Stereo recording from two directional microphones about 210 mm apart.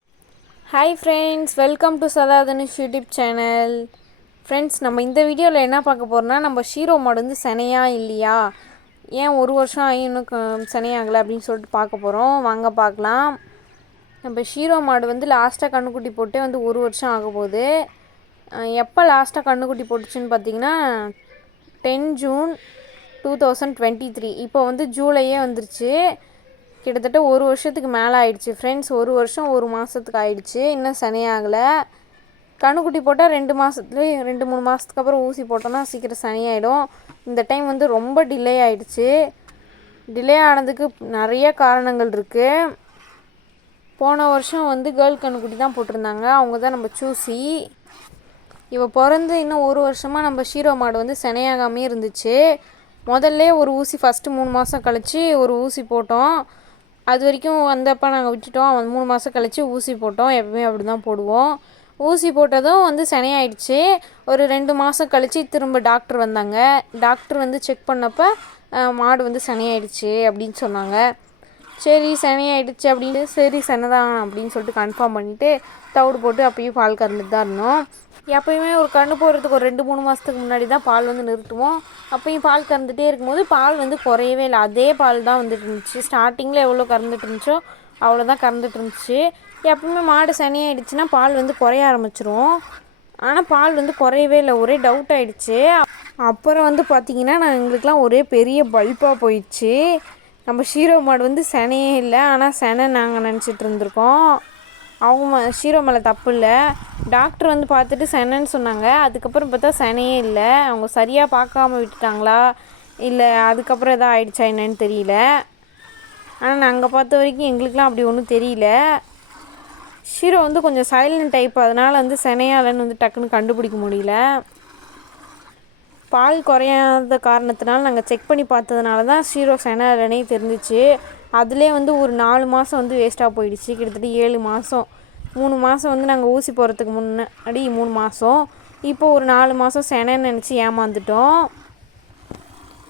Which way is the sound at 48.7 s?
20° left (ahead or behind).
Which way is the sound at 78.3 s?
35° left (ahead or behind).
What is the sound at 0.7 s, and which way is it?
Speech, 25° left (ahead or behind).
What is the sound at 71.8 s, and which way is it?
A woman's voice, 20° left (ahead or behind).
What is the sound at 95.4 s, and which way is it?
Speech, 35° left (ahead or behind).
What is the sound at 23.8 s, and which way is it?
A woman's voice, 20° left (ahead or behind).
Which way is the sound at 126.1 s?
35° left (ahead or behind).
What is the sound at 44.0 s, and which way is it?
Speech, 20° left (ahead or behind).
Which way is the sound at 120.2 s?
35° left (ahead or behind).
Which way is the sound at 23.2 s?
15° left (ahead or behind).